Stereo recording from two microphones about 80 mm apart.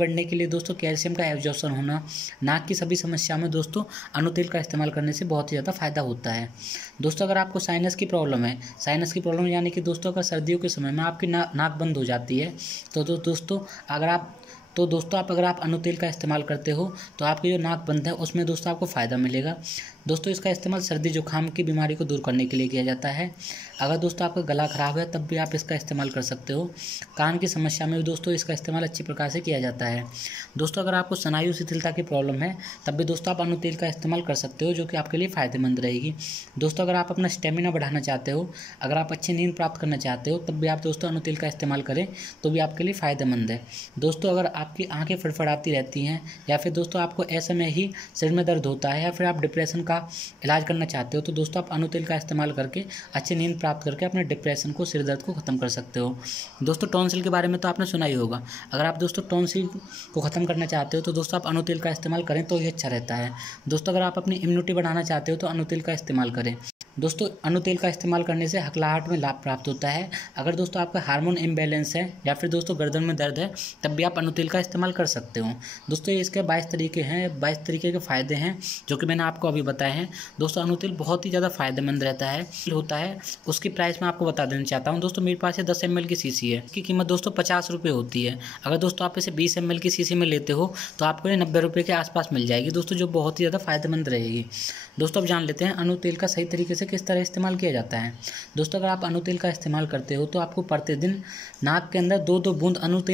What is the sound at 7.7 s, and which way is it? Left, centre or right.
Speech, right.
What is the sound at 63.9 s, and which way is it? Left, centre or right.
Speech, right.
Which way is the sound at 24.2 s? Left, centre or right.
Right.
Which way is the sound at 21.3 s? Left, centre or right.
Right.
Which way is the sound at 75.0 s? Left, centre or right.
Right.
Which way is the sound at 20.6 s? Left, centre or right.
Right.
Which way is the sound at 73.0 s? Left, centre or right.
Right.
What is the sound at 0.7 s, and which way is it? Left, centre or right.
Speech, right.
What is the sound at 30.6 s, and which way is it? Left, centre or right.
Speech, right.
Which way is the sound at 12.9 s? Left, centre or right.
Right.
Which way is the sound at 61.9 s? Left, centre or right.
Right.